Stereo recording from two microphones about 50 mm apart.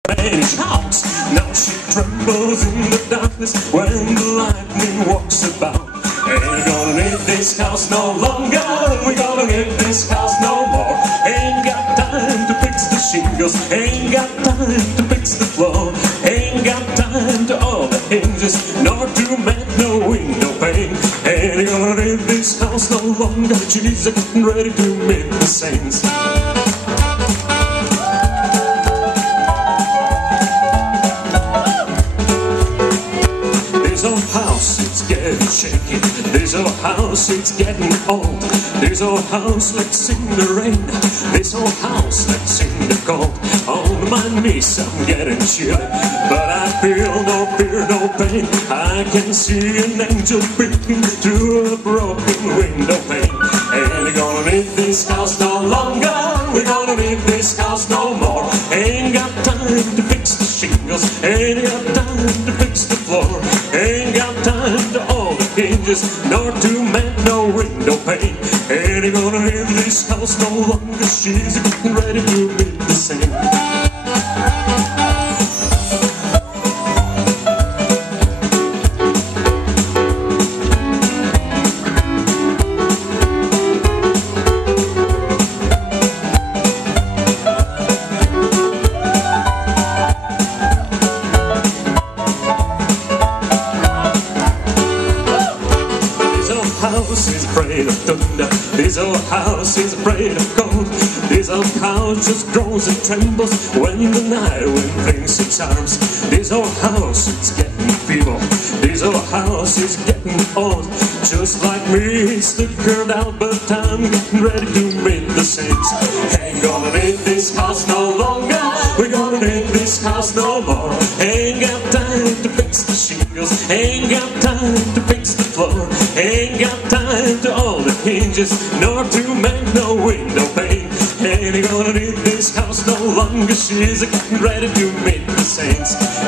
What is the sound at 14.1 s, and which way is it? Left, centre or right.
Music, left.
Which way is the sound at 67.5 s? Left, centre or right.
Left.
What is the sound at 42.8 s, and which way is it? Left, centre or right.
Music, left.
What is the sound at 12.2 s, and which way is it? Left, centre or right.
Music, centre.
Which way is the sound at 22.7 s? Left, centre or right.
Left.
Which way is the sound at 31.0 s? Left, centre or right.
Left.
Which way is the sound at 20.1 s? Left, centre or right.
Left.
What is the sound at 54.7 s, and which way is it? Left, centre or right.
Music, left.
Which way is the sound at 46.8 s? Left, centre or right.
Left.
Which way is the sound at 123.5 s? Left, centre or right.
Left.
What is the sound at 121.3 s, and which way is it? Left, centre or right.
Music, left.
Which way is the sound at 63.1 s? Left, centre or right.
Left.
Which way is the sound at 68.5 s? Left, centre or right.
Left.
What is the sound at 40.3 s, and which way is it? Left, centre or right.
Music, left.